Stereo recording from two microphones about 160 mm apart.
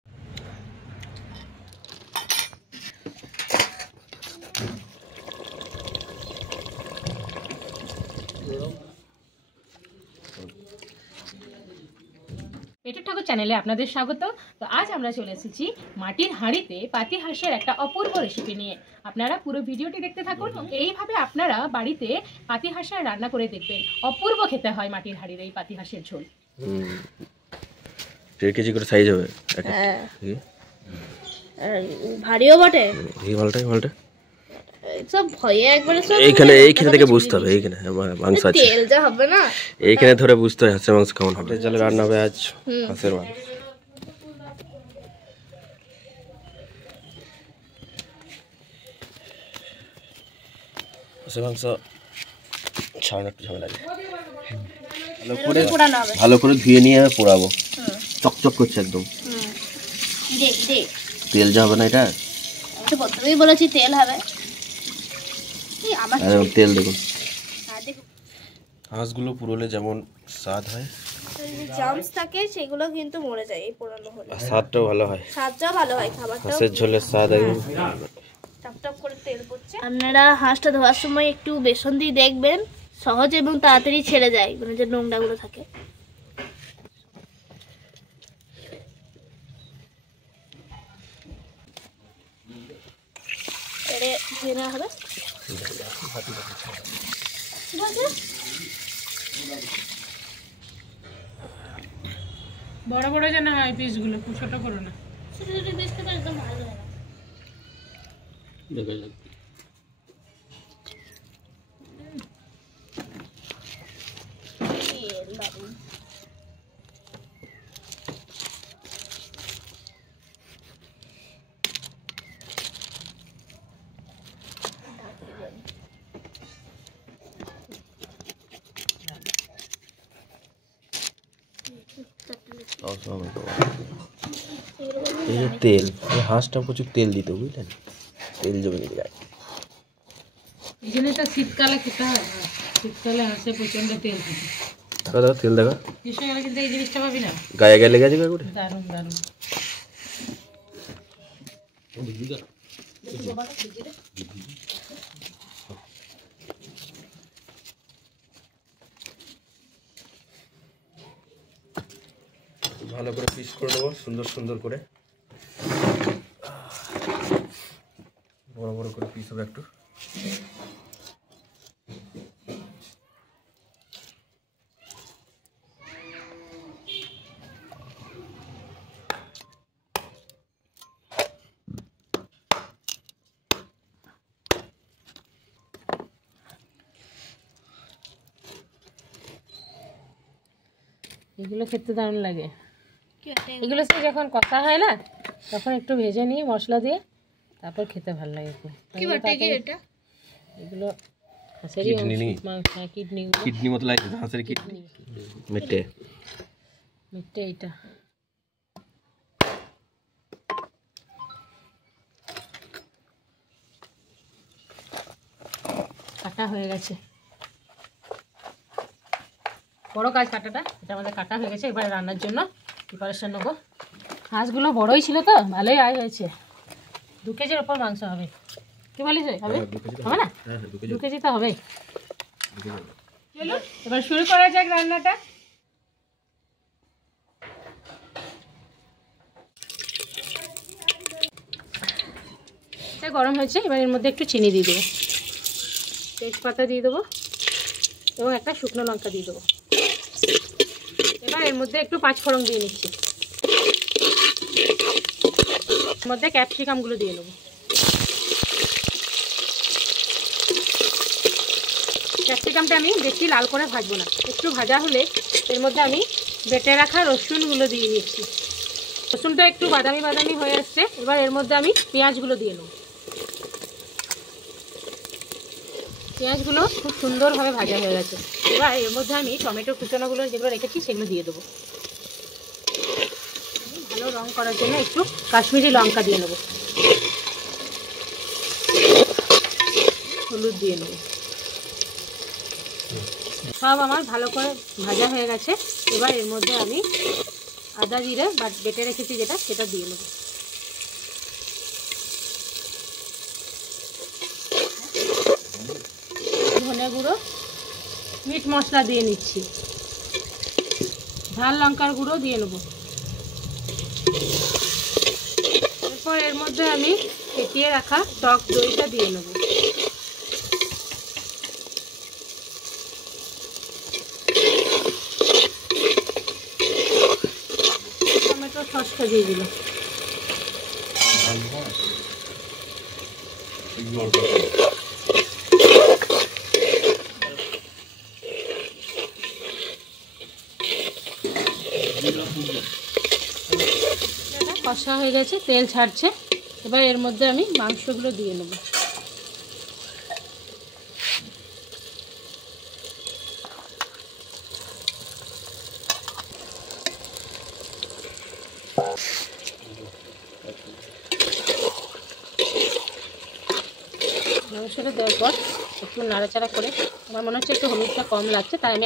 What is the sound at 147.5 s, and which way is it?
Speech, 15° right (ahead or behind).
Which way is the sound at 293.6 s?
20° left (ahead or behind).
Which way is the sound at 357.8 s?
35° left (ahead or behind).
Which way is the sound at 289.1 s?
20° left (ahead or behind).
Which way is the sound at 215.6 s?
30° left (ahead or behind).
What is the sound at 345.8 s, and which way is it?
Stir, 25° right (ahead or behind).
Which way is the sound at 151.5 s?
90° left.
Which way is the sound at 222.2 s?
15° left (ahead or behind).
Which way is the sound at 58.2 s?
15° right (ahead or behind).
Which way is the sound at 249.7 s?
10° left (ahead or behind).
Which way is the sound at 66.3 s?
20° right (ahead or behind).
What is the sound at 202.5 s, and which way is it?
Speech, 45° right (ahead or behind).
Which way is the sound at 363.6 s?
25° left (ahead or behind).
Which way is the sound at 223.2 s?
25° left (ahead or behind).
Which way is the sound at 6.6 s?
15° left (ahead or behind).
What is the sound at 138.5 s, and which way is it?
Speech, 25° right (ahead or behind).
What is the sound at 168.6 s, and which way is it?
Speech, 20° left (ahead or behind).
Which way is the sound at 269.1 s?
20° left (ahead or behind).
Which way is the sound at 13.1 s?
35° left (ahead or behind).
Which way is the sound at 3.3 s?
65° left (ahead or behind).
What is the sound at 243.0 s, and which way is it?
Speech, 10° left (ahead or behind).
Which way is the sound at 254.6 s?
25° left (ahead or behind).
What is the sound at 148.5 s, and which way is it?
Speech, 65° left (ahead or behind).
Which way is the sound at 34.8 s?
35° right (ahead or behind).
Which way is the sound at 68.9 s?
35° left (ahead or behind).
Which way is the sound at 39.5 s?
5° left (ahead or behind).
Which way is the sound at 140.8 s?
80° left.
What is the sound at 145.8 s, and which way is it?
Speech, 70° left (ahead or behind).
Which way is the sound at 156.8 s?
30° left (ahead or behind).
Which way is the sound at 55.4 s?
5° left (ahead or behind).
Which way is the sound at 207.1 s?
30° right (ahead or behind).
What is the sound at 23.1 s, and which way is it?
Speech, 35° left (ahead or behind).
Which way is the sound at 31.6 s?
40° right (ahead or behind).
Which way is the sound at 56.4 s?
20° right (ahead or behind).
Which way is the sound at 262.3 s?
15° left (ahead or behind).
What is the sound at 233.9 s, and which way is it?
Speech, 40° left (ahead or behind).